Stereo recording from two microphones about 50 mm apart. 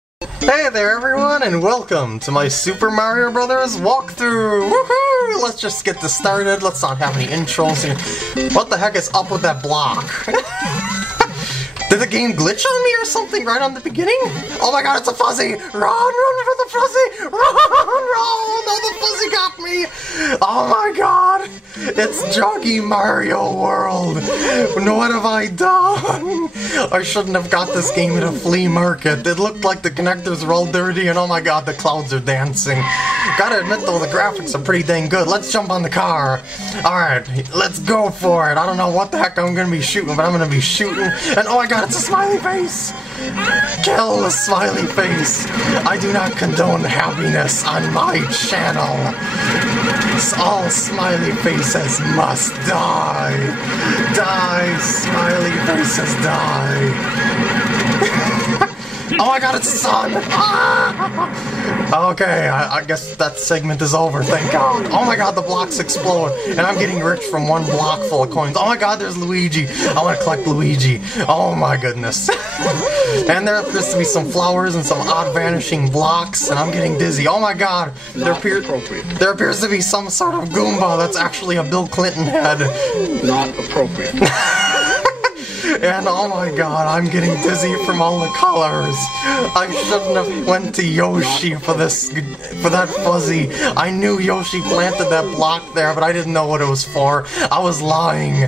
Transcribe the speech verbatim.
Hey there everyone, and welcome to my Super Mario Brothers walkthrough! Woohoo! Let's just get this started, let's not have any intros here. What the heck is up with that block? Did the game glitch on me or something right on the beginning? Oh my god, it's a fuzzy! Run, run for the fuzzy! Run, run! No, the fuzzy got me! Oh my god! It's Joggy Mario World! What have I done? I shouldn't have got this game at a flea market. It looked like the connectors were all dirty and oh my god, the clouds are dancing. Gotta admit though, the graphics are pretty dang good. Let's jump on the car. Alright, let's go for it. I don't know what the heck I'm gonna be shooting, but I'm gonna be shooting. And oh my god, it's a smiley face! Kill the smiley face! I do not condone happiness on my channel. All smiley faces must die. Die, smiley faces, die. Oh my god, it's the sun! Ah! Okay, I, I guess that segment is over, thank god. Oh my god, the blocks explode, and I'm getting rich from one block full of coins. Oh my god, there's Luigi. I want to collect Luigi. Oh my goodness. And there appears to be some flowers and some odd vanishing blocks, and I'm getting dizzy. Oh my god, there, appear there appears to be some sort of Goomba that's actually a Bill Clinton head. Not appropriate. And oh my god, I'm getting dizzy from all the colors. I shouldn't have went to Yoshi for this, for that fuzzy. I knew Yoshi planted that block there, but I didn't know what it was for. I was lying.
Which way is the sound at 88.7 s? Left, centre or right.
Centre.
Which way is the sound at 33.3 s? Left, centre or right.
Centre.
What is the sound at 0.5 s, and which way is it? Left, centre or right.
Speech, centre.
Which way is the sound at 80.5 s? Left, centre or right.
Centre.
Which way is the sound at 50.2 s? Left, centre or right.
Centre.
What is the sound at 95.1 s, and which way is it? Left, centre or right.
Speech, centre.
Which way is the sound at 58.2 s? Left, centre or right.
Centre.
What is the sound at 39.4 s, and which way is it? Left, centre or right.
Speech, centre.